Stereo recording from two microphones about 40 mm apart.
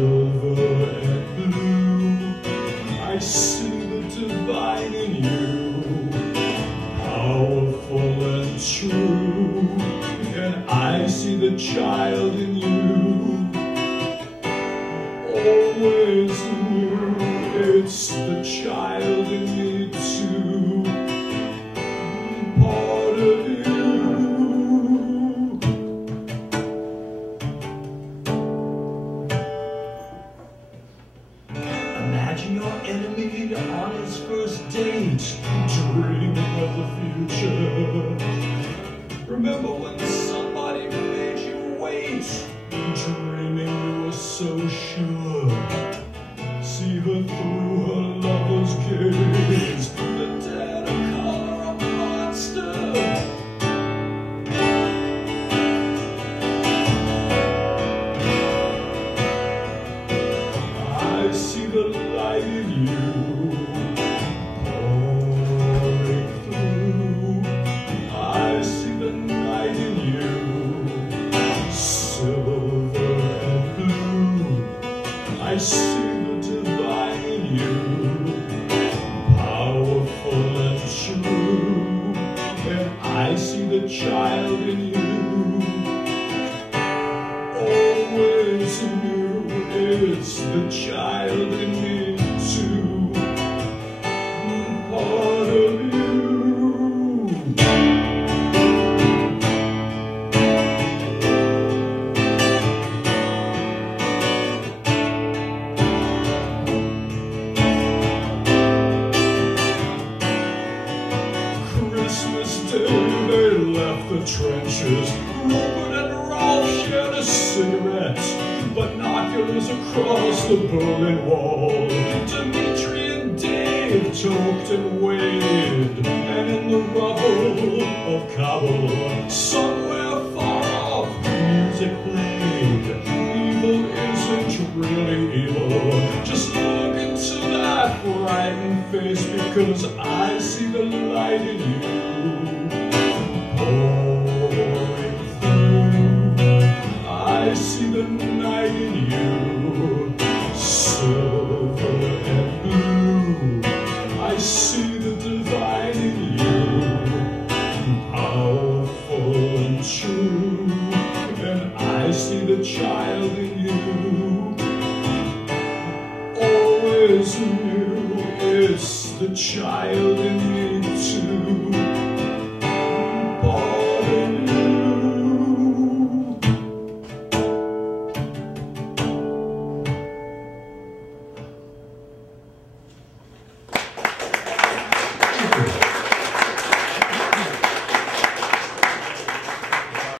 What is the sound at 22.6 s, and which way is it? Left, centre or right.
Music, centre.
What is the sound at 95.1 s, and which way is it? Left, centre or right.
Music, centre.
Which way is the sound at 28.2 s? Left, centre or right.
Centre.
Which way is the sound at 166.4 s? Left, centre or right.
Centre.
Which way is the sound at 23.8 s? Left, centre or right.
Centre.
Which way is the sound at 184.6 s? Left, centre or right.
Centre.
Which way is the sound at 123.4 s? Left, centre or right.
Centre.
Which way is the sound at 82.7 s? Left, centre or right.
Centre.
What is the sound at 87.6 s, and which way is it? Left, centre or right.
Music, centre.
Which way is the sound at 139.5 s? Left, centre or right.
Centre.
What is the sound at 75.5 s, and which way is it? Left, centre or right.
Music, centre.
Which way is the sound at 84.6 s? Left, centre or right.
Centre.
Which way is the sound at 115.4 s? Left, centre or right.
Left.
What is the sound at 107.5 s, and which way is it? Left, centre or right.
Music, centre.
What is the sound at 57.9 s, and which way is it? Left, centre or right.
Music, centre.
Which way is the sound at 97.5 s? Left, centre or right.
Centre.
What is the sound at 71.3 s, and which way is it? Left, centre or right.
Music, centre.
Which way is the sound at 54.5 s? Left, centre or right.
Centre.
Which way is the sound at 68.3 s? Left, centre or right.
Centre.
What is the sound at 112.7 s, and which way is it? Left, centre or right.
Music, centre.